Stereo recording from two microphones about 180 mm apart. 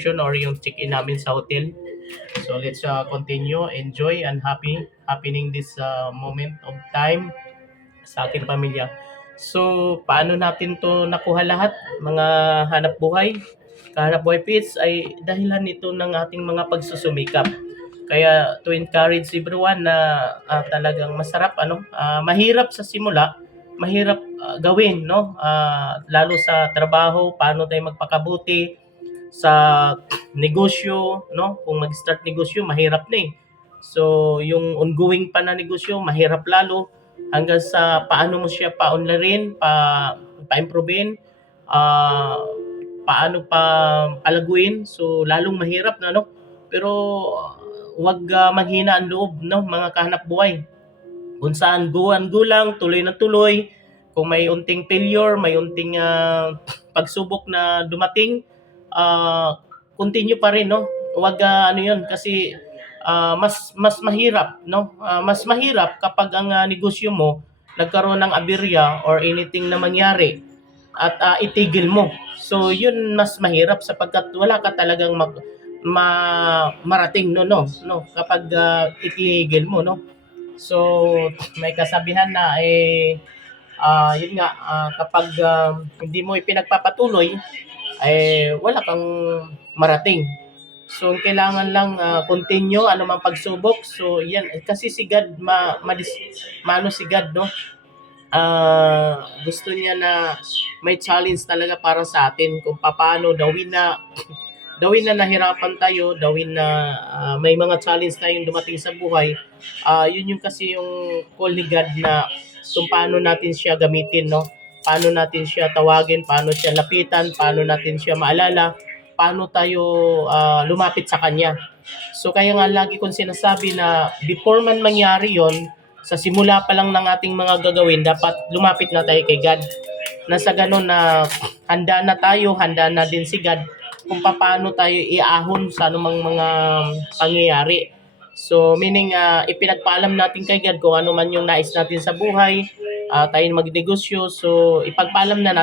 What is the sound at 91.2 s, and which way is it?
Speech, 15° right (ahead or behind).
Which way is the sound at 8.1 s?
15° right (ahead or behind).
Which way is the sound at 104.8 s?
15° right (ahead or behind).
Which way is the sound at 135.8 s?
20° right (ahead or behind).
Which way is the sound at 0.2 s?
10° right (ahead or behind).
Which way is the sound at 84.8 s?
15° right (ahead or behind).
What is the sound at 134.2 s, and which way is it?
Speech, 20° right (ahead or behind).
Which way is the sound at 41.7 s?
15° right (ahead or behind).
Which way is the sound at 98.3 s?
15° right (ahead or behind).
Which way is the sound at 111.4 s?
15° right (ahead or behind).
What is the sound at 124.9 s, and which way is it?
Speech, 15° right (ahead or behind).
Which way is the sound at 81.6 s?
15° right (ahead or behind).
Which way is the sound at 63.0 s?
15° right (ahead or behind).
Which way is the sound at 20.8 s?
10° right (ahead or behind).